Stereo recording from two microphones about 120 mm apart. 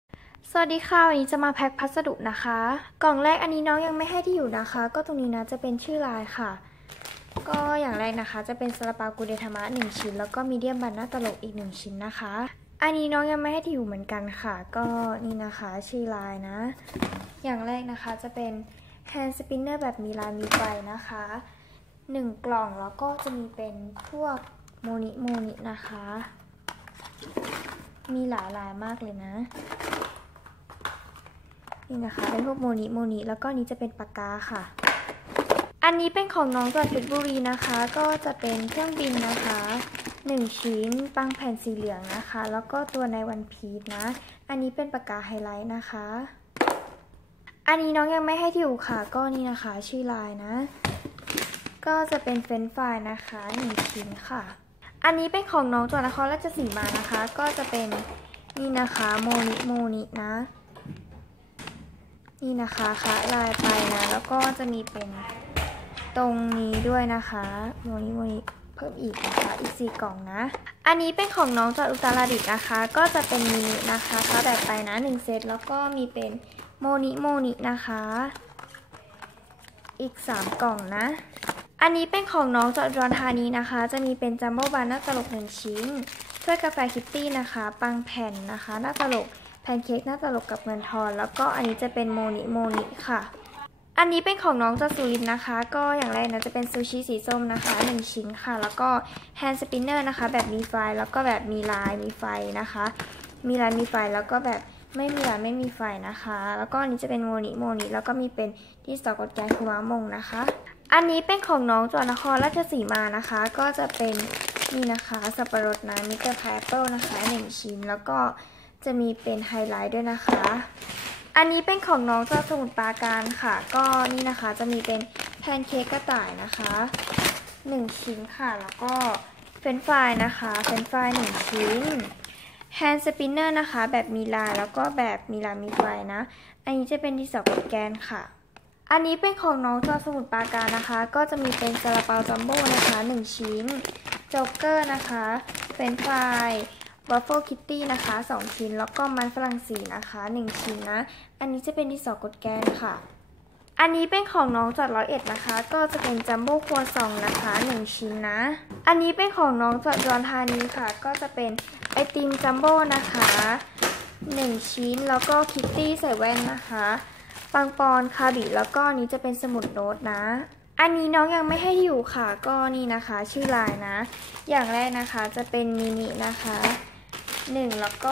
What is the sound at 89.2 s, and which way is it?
Speech, 30° left (ahead or behind).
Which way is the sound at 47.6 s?
15° left (ahead or behind).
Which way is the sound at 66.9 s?
20° left (ahead or behind).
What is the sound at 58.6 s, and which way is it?
A woman's voice, 20° left (ahead or behind).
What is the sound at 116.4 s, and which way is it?
Speech, 45° left (ahead or behind).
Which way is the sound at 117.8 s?
25° left (ahead or behind).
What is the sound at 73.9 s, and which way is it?
Speech, 30° left (ahead or behind).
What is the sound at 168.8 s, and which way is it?
Speech, 30° left (ahead or behind).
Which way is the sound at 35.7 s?
10° left (ahead or behind).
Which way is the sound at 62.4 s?
25° left (ahead or behind).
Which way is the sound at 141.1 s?
25° left (ahead or behind).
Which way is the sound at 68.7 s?
30° left (ahead or behind).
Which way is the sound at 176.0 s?
35° left (ahead or behind).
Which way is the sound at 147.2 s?
25° left (ahead or behind).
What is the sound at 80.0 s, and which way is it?
A woman's voice, 20° left (ahead or behind).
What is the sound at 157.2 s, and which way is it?
Speech, 25° left (ahead or behind).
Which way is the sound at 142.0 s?
50° left (ahead or behind).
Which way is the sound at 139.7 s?
15° left (ahead or behind).